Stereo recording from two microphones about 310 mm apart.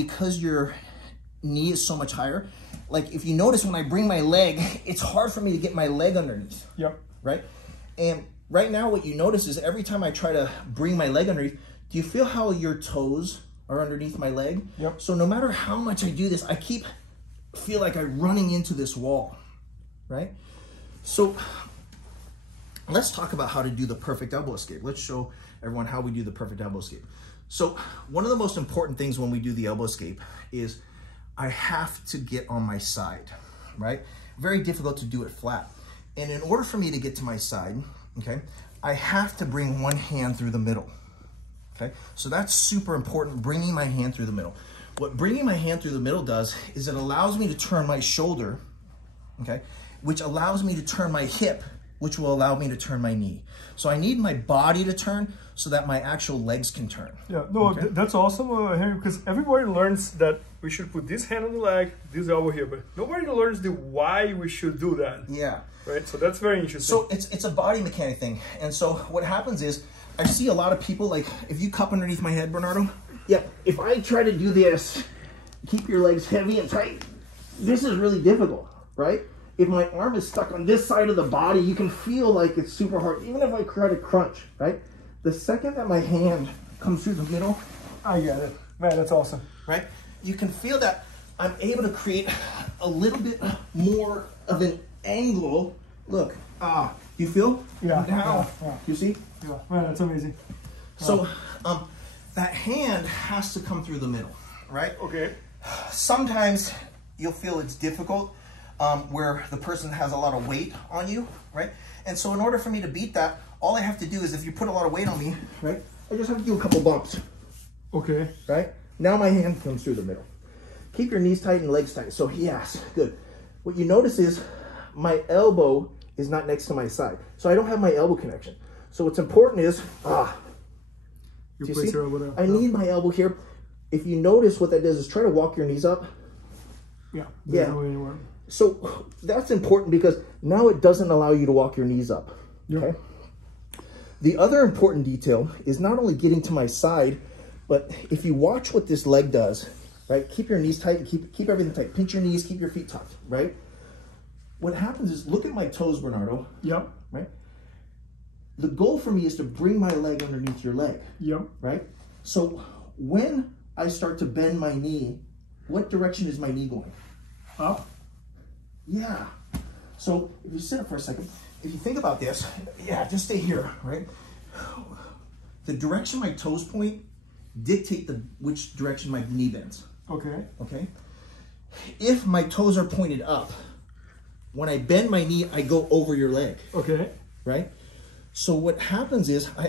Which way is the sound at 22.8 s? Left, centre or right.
Centre.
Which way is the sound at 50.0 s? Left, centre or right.
Centre.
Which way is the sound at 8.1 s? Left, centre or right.
Centre.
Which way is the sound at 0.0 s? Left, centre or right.
Centre.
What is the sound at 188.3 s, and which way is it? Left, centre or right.
Speech, centre.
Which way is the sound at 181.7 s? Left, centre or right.
Centre.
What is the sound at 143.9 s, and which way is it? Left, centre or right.
Speech, centre.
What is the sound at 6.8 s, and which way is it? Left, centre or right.
Speech, centre.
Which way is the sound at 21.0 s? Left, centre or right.
Centre.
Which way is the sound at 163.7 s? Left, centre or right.
Centre.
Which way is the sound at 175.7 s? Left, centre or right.
Centre.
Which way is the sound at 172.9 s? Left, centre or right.
Centre.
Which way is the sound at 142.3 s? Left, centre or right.
Centre.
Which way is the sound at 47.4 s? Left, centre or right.
Centre.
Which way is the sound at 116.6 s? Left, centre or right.
Centre.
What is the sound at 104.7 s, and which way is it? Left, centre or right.
Speech, centre.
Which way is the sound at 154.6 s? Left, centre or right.
Centre.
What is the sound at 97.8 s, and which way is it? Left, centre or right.
Speech, centre.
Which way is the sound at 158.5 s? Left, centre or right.
Centre.